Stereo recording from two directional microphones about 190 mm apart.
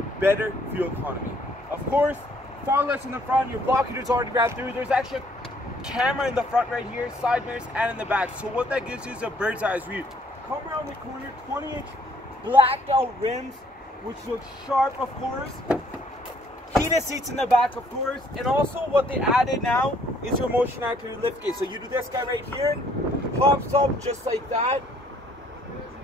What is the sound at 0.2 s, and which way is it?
Speech, 10° right (ahead or behind).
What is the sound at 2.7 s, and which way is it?
Speech, 10° right (ahead or behind).